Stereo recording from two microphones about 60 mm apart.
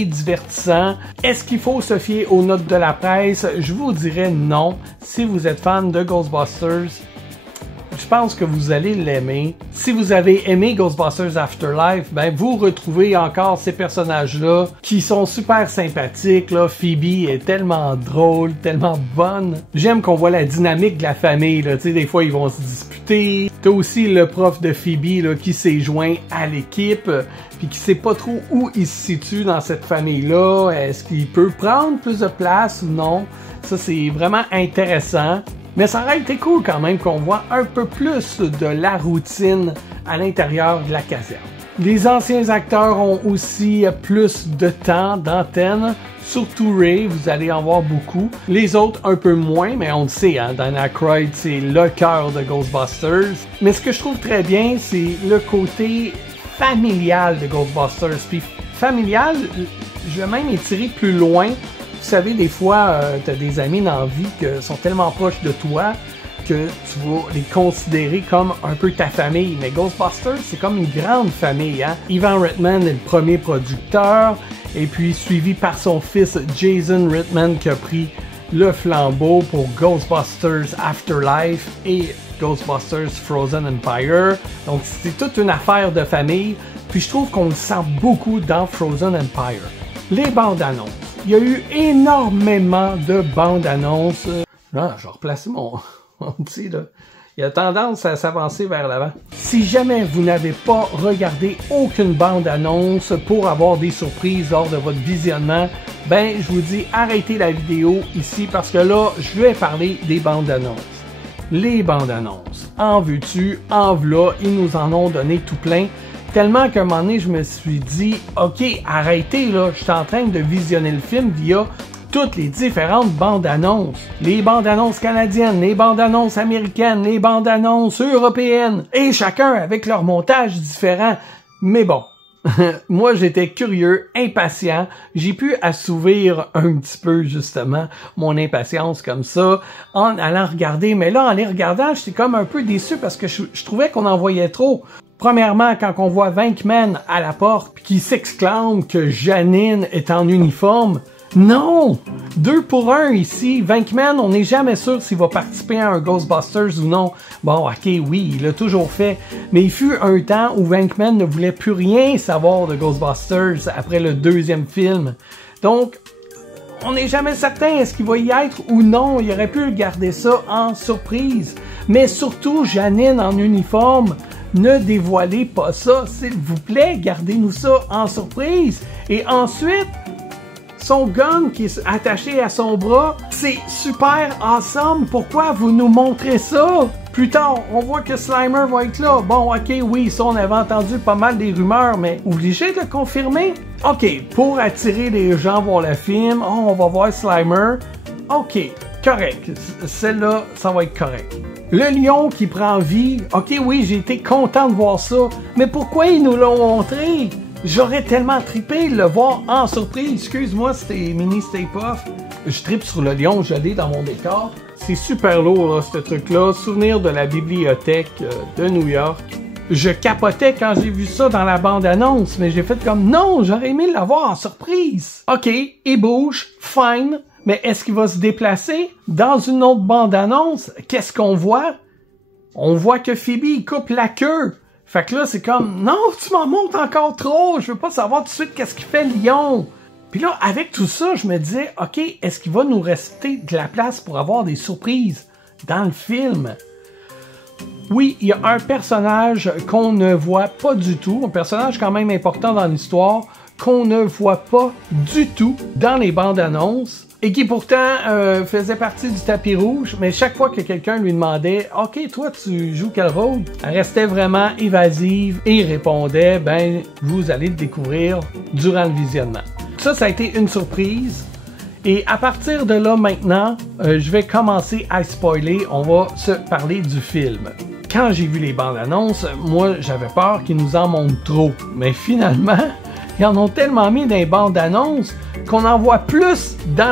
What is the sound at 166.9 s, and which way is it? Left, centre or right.
Speech, right.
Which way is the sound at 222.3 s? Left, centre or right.
Right.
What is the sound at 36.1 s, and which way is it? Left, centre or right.
Speech, right.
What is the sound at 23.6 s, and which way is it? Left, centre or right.
Speech, right.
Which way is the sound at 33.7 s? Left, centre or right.
Right.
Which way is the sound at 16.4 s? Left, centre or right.
Right.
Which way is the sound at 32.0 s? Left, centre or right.
Right.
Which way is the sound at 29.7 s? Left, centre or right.
Right.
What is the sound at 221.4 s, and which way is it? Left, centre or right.
Speech, centre.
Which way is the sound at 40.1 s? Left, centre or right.
Right.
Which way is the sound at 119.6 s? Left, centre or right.
Right.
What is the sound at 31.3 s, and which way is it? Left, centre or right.
Speech, right.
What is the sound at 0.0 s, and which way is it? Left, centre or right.
Speech, centre.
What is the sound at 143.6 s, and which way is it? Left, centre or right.
Speech, right.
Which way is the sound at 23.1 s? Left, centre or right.
Right.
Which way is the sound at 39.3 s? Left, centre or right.
Right.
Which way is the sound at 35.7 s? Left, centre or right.
Right.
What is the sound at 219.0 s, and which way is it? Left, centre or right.
Speech, centre.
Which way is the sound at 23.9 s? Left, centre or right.
Right.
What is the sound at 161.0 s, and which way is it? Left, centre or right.
Speech, centre.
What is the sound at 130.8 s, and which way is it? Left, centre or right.
Speech, right.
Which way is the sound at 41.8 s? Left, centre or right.
Right.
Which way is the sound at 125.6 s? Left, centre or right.
Right.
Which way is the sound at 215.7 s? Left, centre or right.
Right.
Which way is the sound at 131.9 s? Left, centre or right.
Right.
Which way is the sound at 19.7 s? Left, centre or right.
Right.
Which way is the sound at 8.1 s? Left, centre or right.
Right.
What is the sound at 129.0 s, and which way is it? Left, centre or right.
Speech, right.